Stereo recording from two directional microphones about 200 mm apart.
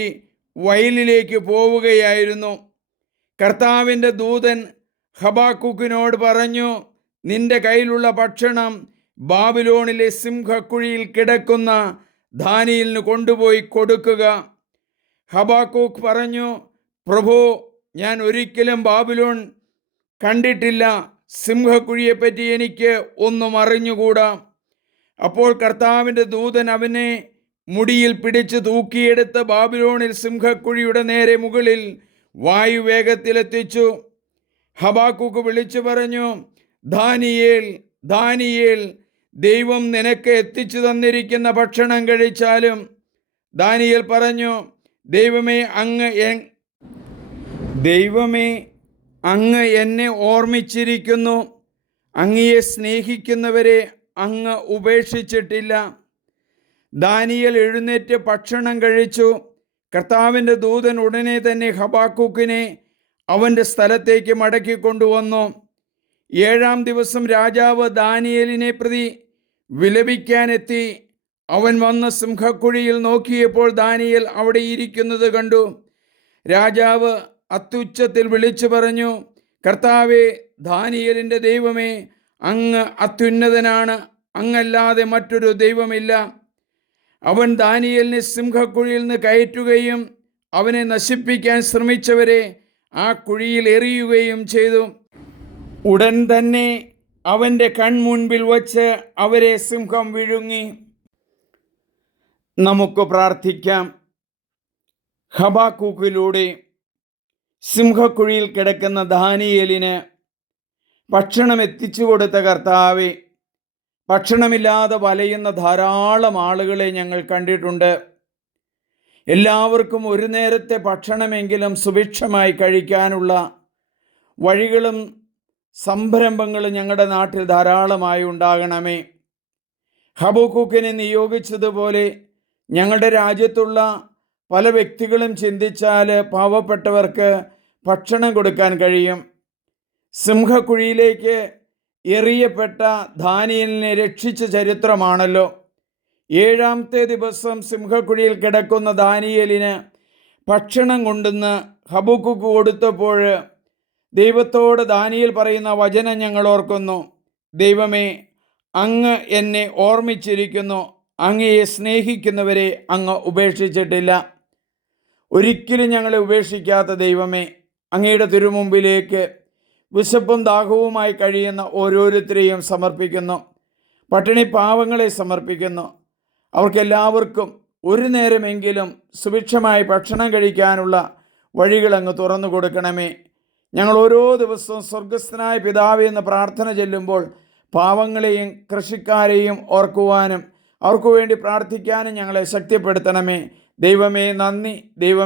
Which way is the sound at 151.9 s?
30° right (ahead or behind).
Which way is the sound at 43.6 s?
50° right (ahead or behind).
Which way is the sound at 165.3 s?
25° right (ahead or behind).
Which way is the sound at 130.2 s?
30° right (ahead or behind).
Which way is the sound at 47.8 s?
40° right (ahead or behind).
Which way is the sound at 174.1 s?
25° right (ahead or behind).